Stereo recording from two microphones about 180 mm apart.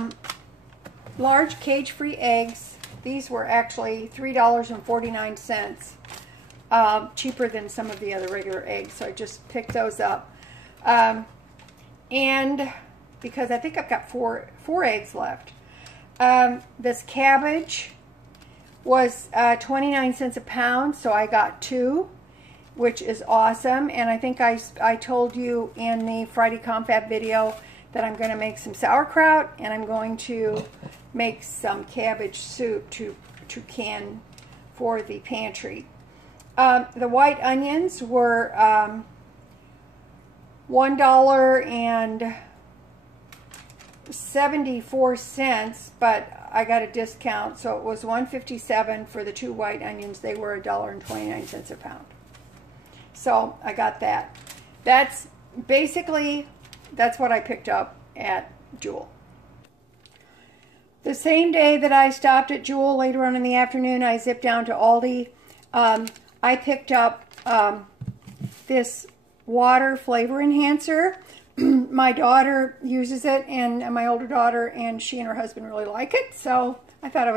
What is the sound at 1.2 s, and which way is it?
A woman's voice, 30° right (ahead or behind).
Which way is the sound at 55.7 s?
20° right (ahead or behind).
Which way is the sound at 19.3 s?
10° right (ahead or behind).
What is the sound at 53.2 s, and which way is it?
A woman's voice, 15° right (ahead or behind).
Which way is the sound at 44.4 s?
10° right (ahead or behind).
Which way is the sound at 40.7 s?
10° right (ahead or behind).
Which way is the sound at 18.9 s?
10° right (ahead or behind).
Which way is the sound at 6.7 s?
10° right (ahead or behind).